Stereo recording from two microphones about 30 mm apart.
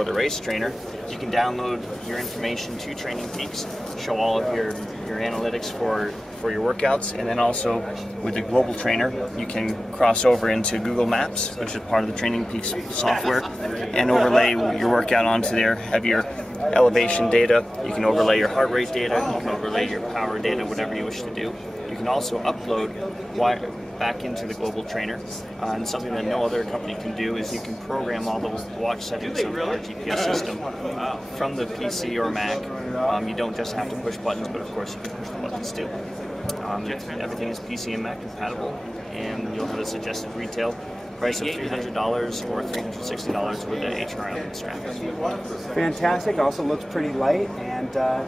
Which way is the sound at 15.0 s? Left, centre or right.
Centre.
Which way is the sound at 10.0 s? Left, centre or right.
Left.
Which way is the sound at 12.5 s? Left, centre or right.
Left.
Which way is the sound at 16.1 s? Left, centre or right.
Centre.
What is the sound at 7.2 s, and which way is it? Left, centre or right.
Speech, centre.